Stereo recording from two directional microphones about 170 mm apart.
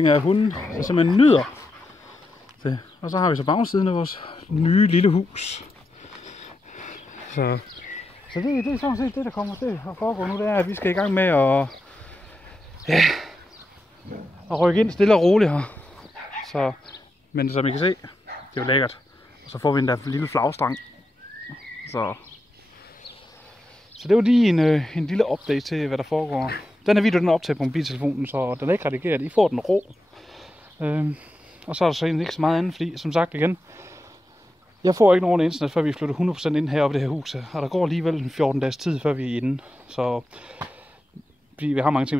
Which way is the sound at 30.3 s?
5° right (ahead or behind).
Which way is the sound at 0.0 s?
35° left (ahead or behind).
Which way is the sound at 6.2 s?
45° left (ahead or behind).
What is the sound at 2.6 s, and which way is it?
Speech, 25° left (ahead or behind).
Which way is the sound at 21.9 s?
20° left (ahead or behind).